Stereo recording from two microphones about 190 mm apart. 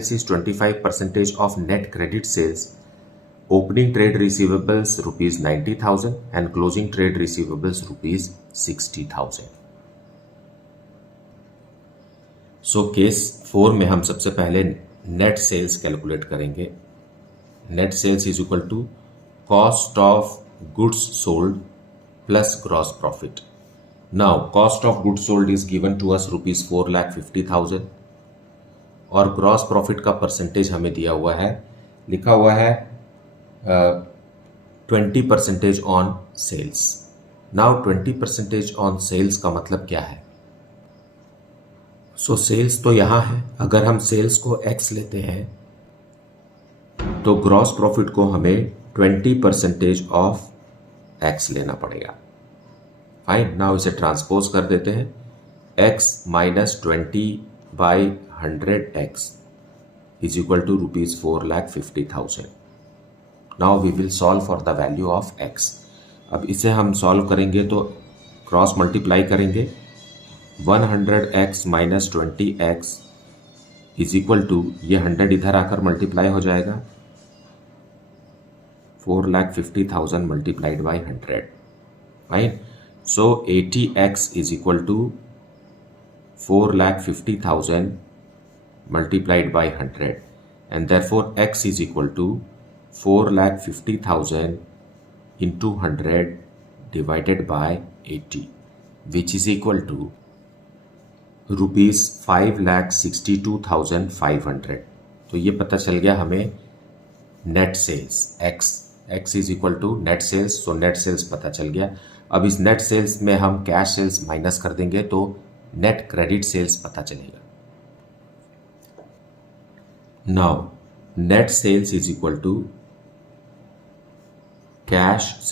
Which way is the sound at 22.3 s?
25° right (ahead or behind).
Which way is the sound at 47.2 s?
25° right (ahead or behind).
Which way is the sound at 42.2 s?
25° right (ahead or behind).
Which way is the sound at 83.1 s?
30° right (ahead or behind).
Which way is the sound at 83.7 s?
30° right (ahead or behind).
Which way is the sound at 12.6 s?
30° right (ahead or behind).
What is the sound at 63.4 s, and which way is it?
Speech, 25° right (ahead or behind).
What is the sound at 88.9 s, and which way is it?
Speech, 30° right (ahead or behind).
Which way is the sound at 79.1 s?
25° right (ahead or behind).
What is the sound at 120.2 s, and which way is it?
Speech, 30° right (ahead or behind).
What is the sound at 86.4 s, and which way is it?
Speech, 30° right (ahead or behind).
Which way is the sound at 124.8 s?
25° right (ahead or behind).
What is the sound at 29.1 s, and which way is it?
Speech, 25° right (ahead or behind).